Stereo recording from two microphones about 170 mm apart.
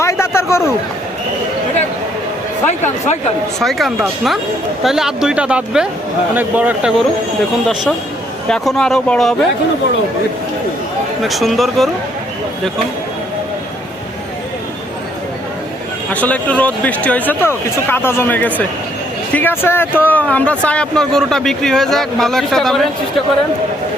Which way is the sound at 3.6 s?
Centre (ahead or behind).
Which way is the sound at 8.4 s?
5° left (ahead or behind).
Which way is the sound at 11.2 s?
Centre (ahead or behind).